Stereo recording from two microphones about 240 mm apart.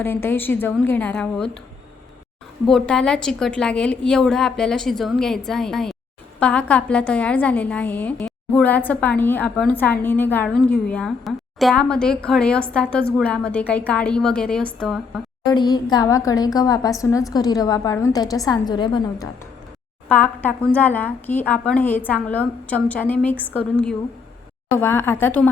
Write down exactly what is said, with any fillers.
पर्यंत हे शिजवून घेणार आहोत। बोटाला चिकट लागेल एवढं आपल्याला शिजवून घ्यायचं आहे। पाक आपला तयार झालेला आहे। गुळाचं पाणी आपण चाळणीने गाळून घेऊया। त्यामध्ये खडे असतातच, गुळामध्ये काही काळी वगैरे असतं। तरी गावाकडे गव्हापासूनच घरी रवा पाडून त्याच्या सांजोऱ्या बनवतात। पाक टाकून झाला की आपण हे चांगलं चमच्याने मिक्स करून घेऊ। रवा आता तुम्हाला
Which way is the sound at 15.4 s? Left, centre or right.
Centre.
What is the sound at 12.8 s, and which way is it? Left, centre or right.
A woman's voice, centre.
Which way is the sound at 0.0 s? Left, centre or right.
Centre.